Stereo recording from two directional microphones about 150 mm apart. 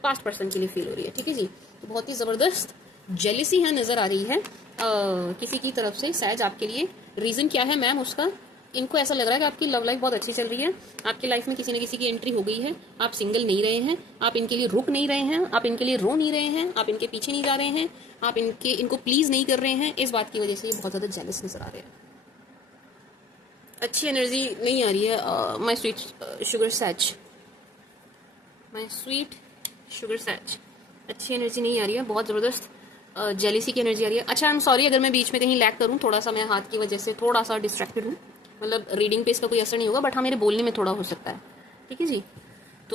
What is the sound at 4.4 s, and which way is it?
A woman's voice, 5° right (ahead or behind).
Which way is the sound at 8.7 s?
25° left (ahead or behind).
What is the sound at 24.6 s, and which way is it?
Speech, 45° left (ahead or behind).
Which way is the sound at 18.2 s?
55° left (ahead or behind).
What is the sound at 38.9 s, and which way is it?
Speech, 45° left (ahead or behind).